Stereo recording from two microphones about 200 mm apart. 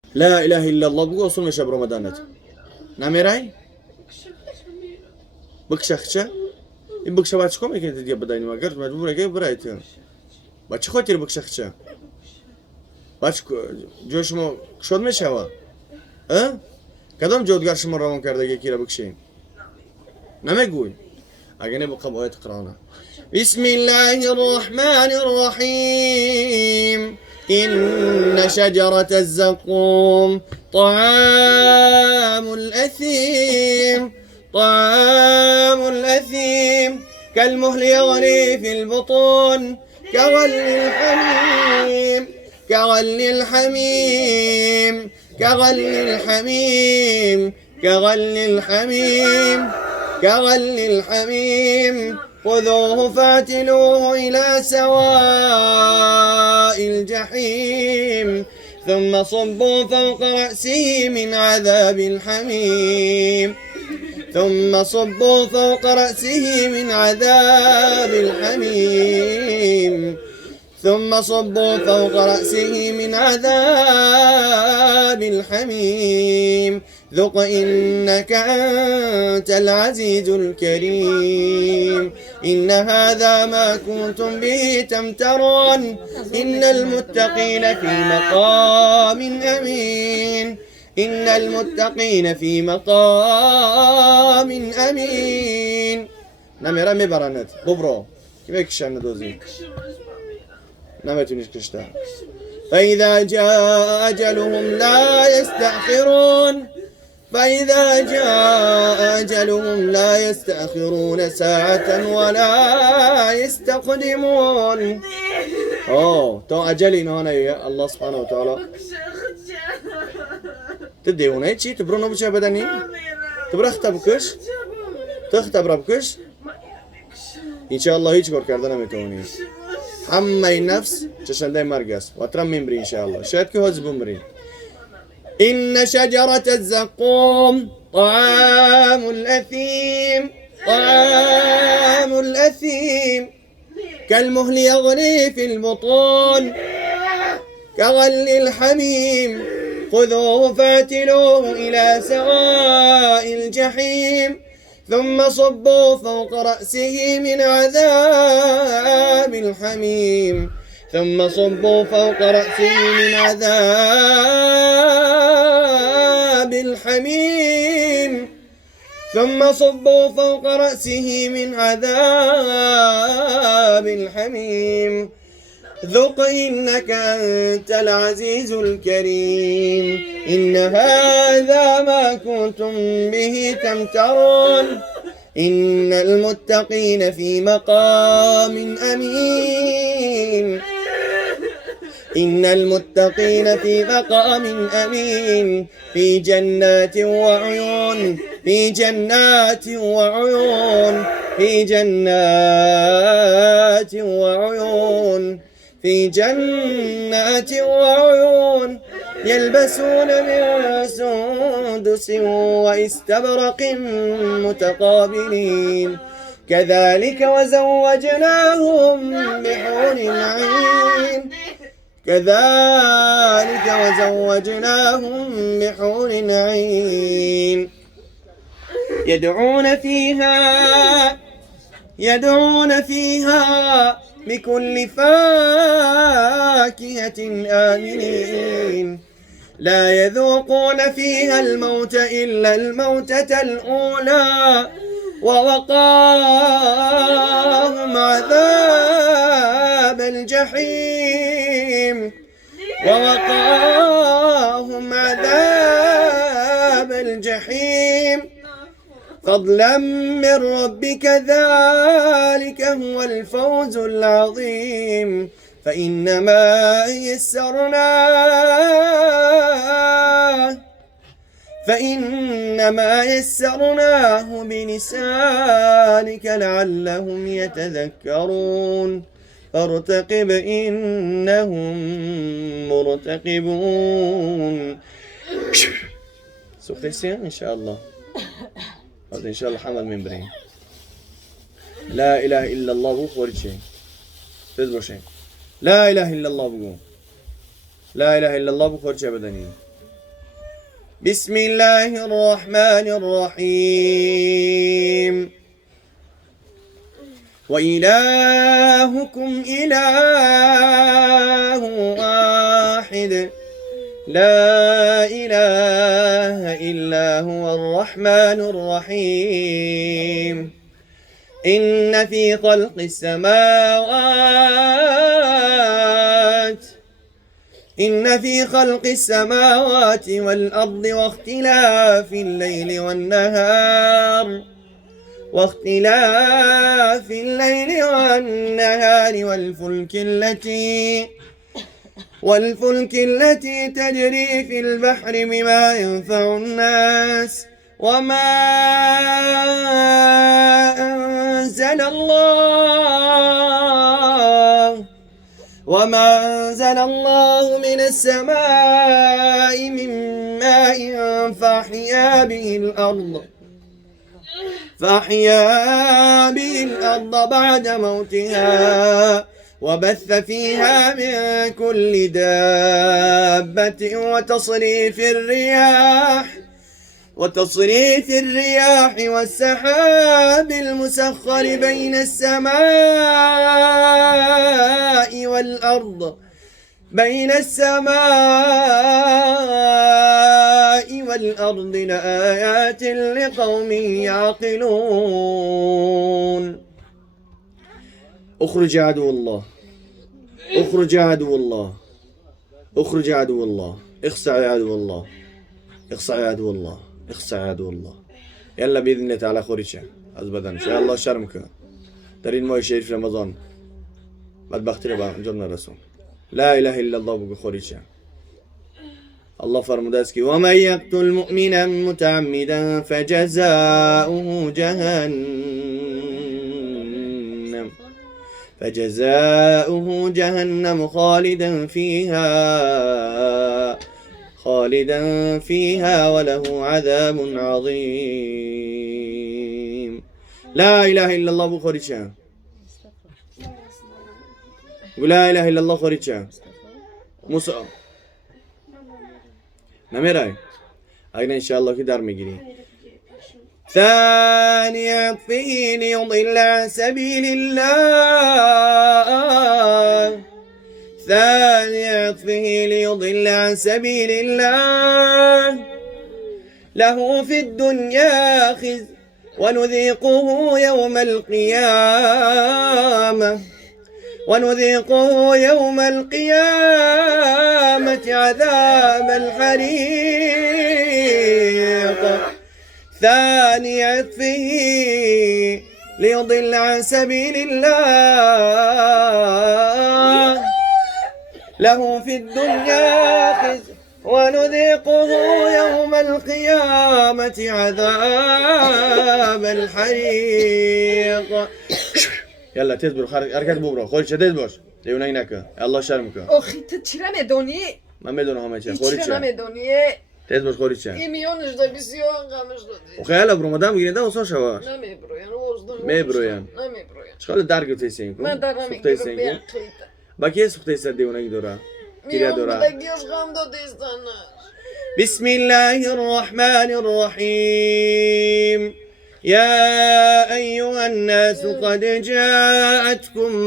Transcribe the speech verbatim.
لا إله إلا الله بوصل مشى برمضانات ناميراي بكشخشة إن بكشة باتشكم يمكن تدي بدايني ما قرت ما تقول كيف برايته باتشخو تير بكشخشة باتشكو جوش مو شود مشى وا ها كدام جود قارش مرة ما كرده كيرا بكشين نما يقول أجنبي بقى بآية قرآن بسم الله الرحمن الرحيم إن شجرة الزقوم طعام الأثيم طعام الأثيم كالمهل يغلي في البطون كغلي الحميم كغلي الحميم كغلي الحميم كغلي الحميم كغلي الحميم خذوه فاعتلوه إلى سواء الجحيم ثم صبوا فوق رأسه من عذاب الحميم ثم صبوا فوق رأسه من عذاب الحميم ثم صبوا فوق رأسه من عذاب الحميم ذق إنك أنت العزيز الكريم إن هذا ما كنتم به تمترون إن المتقين في مقام أمين إن المتقين في مقام أمين نمرة مبرانت ببرو كيف يكشان ندوزي نمتونيش كشتا فإذا جاء أجلهم لا يستأخرون فإذا جاء أجلهم لا يستأخرون ساعة ولا يستقدمون أوه تو أجلنا هنا يا الله سبحانه وتعالى تديون هيك شيء تبرونه بشيء بدني تبرخ تبكش تختبر بكش إن شاء الله هيك كور كردنا متوني حمي نفس تشان داي مرقص وترمي مري إن شاء الله شاتك هوز بمري إن شجرة الزقوم طعام الأثيم طعام الأثيم كالمهل يغلي في البطون كغلي الحميم خذوه فاعتلوه إلى سواء الجحيم ثم صبوا فوق رأسه من عذاب الحميم ثم صبوا فوق رأسه من عذاب الحميم ثم صبوا فوق رأسه من عذاب الحميم ذق إنك أنت العزيز الكريم إن هذا ما كنتم به تمترون إن المتقين في مقام أمين إن المتقين في مقام أمين في جنات وعيون في جنات وعيون في جنات وعيون في جنات وعيون يلبسون من سندس واستبرق متقابلين كذلك وزوجناهم بحور عين كذلك وزوجناهم بحور عين يدعون فيها يدعون فيها بكل فاكهة آمنين لا يذوقون فيها الموت إلا الموتة الأولى ووقاهم عذاب الجحيم ووقاهم عذاب الجحيم فضلا من ربك ذلك هو الفوز العظيم فإنما يسرناه فإنما يسرناه بلسانك لعلهم يتذكرون فارتقب إنهم مرتقبون. سوقت السين إن شاء الله هذا إن شاء الله حمل من برين لا إله إلا الله بو خورج شيء تدبر شيء لا إله إلا الله بو لا إله إلا الله بو خورج بدني. بسم الله الرحمن الرحيم وإلهكم إله واحد لا إله إلا هو الرحمن الرحيم. إن في خلق السماوات إن في خلق السماوات والأرض واختلاف الليل والنهار واختلاف الليل والنهار والفلك التي والفلك التي تجري في البحر بما ينفع الناس وما أنزل الله وما أنزل الله من السماء من ماء فأحيا به الأرض فأحيا به الأرض بعد موتها وبث فيها من كل دابة وتصريف الرياح وتصريف الرياح والسحاب المسخر بين السماء والأرض بين السماء والأرض لآيات لقوم يعقلون. اخرج عدو الله اخرج عدو الله اخرج عدو الله اخسع يا عدو الله اخسع يا عدو الله اخسع يا عدو الله. يلا بإذن الله تعالى خورجها أزبدا إن شاء الله شرمك ترين موي شريف رمضان بعد بختري بقى جرنا رسول لا إله إلا الله بقى خورجها. الله فرموداسكي ومن يقتل مؤمنا متعمدا فجزاؤه جهنم فجزاؤه جهنم خالدا فيها خالدا فيها وله عذاب عظيم. لا إله إلا الله بخورجها ولا إله إلا الله خورجها. موسى نميراي أين إن شاء الله كدار مجري. ثاني عطفه ليضل عن سبيل الله ثاني عطفه ليضل عن سبيل الله له في الدنيا خزي ونذيقه يوم القيامة ونذيقه يوم القيامة عذاب الحريق. ثاني عطفه ليضل عن سبيل الله له في الدنيا خزي ونذيقه يوم القيامة عذاب الحريق. يلا تدبر حركات ببرو خورج تدبر دیونینک الله شرم کن. آخی تو چرا میدونی؟ من میدونم همه چی. خورج چرا میدونی؟ تدبر خورج چه؟ ایمیونش دا بسیار قمش دادی. آخه حالا برو مدام گیرید آسان شواش. نمیبروین اوزدون. میبروین. نمیبروین. چقدر درگیر تیسین کن؟ من درم میگیرم بیان خیلی. با کی سخته است دیونکی داره؟ میام بدگیش غم دادیستن. بسم الله الرحمن الرحيم. يا أيها الناس قد جاءتكم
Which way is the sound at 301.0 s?
15° left (ahead or behind).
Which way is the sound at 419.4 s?
15° left (ahead or behind).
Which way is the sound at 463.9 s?
15° left (ahead or behind).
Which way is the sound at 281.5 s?
45° right (ahead or behind).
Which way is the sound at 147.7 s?
15° left (ahead or behind).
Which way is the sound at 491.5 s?
10° left (ahead or behind).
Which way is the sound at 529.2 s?
45° right (ahead or behind).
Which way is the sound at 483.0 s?
15° left (ahead or behind).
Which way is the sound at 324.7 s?
15° left (ahead or behind).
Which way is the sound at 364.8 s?
10° left (ahead or behind).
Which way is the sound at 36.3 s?
65° left (ahead or behind).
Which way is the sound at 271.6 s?
15° left (ahead or behind).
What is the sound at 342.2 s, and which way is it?
Music, 15° left (ahead or behind).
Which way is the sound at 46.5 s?
20° left (ahead or behind).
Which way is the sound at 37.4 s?
15° left (ahead or behind).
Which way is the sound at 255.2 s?
15° left (ahead or behind).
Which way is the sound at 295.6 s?
15° left (ahead or behind).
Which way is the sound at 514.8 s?
45° left (ahead or behind).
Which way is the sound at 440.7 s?
15° left (ahead or behind).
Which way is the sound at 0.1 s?
15° left (ahead or behind).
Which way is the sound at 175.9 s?
15° left (ahead or behind).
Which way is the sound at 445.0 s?
15° left (ahead or behind).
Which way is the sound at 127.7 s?
20° left (ahead or behind).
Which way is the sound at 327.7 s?
15° left (ahead or behind).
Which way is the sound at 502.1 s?
40° right (ahead or behind).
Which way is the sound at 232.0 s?
15° left (ahead or behind).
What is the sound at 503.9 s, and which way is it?
Speech, 45° right (ahead or behind).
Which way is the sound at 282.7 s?
20° left (ahead or behind).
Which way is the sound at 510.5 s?
15° left (ahead or behind).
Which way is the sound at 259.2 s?
15° left (ahead or behind).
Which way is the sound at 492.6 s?
10° left (ahead or behind).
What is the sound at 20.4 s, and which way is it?
Speech, 20° left (ahead or behind).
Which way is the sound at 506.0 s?
15° left (ahead or behind).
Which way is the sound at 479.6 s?
15° left (ahead or behind).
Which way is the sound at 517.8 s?
10° left (ahead or behind).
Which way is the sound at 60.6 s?
20° left (ahead or behind).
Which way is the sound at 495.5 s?
15° left (ahead or behind).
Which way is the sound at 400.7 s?
15° left (ahead or behind).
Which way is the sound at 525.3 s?
10° left (ahead or behind).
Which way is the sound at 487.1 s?
15° left (ahead or behind).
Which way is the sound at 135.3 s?
20° left (ahead or behind).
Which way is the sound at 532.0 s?
10° left (ahead or behind).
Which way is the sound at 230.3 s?
15° left (ahead or behind).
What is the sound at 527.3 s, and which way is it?
Music, 45° right (ahead or behind).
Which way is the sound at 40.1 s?
15° left (ahead or behind).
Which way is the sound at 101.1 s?
20° left (ahead or behind).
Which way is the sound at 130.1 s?
20° left (ahead or behind).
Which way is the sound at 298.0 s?
15° left (ahead or behind).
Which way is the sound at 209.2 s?
15° left (ahead or behind).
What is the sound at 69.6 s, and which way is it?
Music, 15° left (ahead or behind).